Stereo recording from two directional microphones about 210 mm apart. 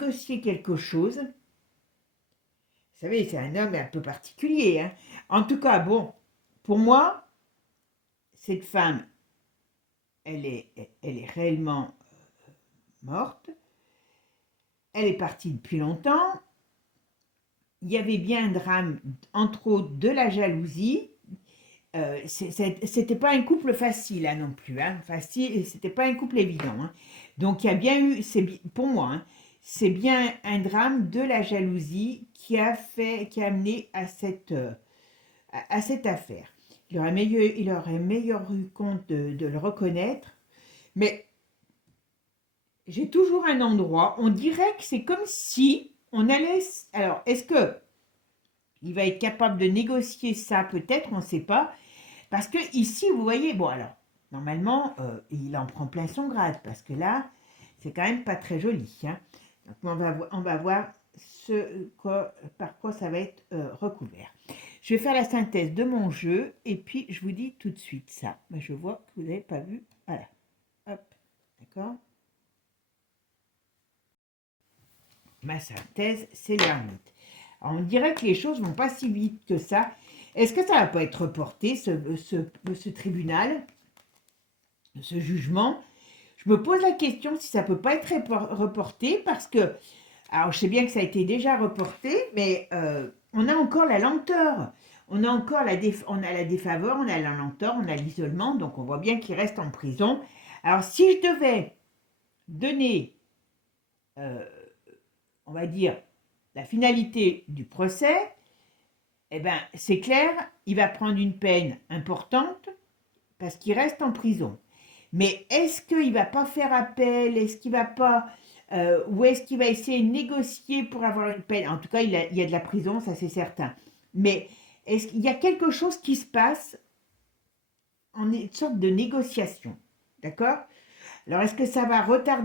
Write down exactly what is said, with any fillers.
négocier quelque chose. Vous savez, c'est un homme un peu particulier. Hein. En tout cas, bon, pour moi, cette femme, elle est, elle est réellement euh, morte. Elle est partie depuis longtemps. Il y avait bien un drame, entre autres, de la jalousie. Euh, c'était pas un couple facile hein, non plus. Hein. Facile, c'était pas un couple évident. Hein. Donc, il y a bien eu, c'est pour moi, hein, c'est bien un drame de la jalousie qui a fait, qui a amené à cette, euh, à, à cette affaire. Il aurait meilleur, il aurait meilleur eu compte de, de le reconnaître, mais j'ai toujours un endroit, on dirait que c'est comme si on allait... Alors, est-ce que il va être capable de négocier ça? Peut-être, on ne sait pas. Parce que ici, vous voyez, bon alors, normalement, euh, il en prend plein son grade, parce que là, c'est quand même pas très joli. Hein. Donc, on va, on va voir ce, quoi, par quoi ça va être euh, recouvert. Je vais faire la synthèse de mon jeu, et puis je vous dis tout de suite ça. Mais je vois que vous n'avez pas vu. Voilà. Hop. D'accord? Ma synthèse, c'est l'ermite. Alors, on dirait que les choses ne vont pas si vite que ça. Est-ce que ça ne va pas être reporté, ce, ce, ce tribunal, ce jugement? Je me pose la question si ça ne peut pas être reporté, parce que, alors je sais bien que ça a été déjà reporté, mais euh, on a encore la lenteur. On a encore la, déf on a la défaveur, on a la lenteur, on a l'isolement, donc on voit bien qu'il reste en prison. Alors, si je devais donner... Euh, on va dire, la finalité du procès, eh ben, c'est clair, il va prendre une peine importante parce qu'il reste en prison. Mais est-ce qu'il ne va pas faire appel? Est-ce qu'il va pas... Euh, ou est-ce qu'il va essayer de négocier pour avoir une peine? En tout cas, il, a, il y a de la prison, ça c'est certain. Mais est-ce qu'il y a quelque chose qui se passe en une sorte de négociation? D'accord? Alors, est-ce que ça va retarder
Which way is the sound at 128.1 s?
35° left (ahead or behind).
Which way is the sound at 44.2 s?
35° left (ahead or behind).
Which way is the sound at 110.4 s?
40° left (ahead or behind).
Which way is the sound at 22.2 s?
35° left (ahead or behind).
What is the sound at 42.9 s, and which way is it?
Speech, 35° left (ahead or behind).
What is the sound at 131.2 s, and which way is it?
A woman's voice, 40° left (ahead or behind).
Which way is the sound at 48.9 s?
35° left (ahead or behind).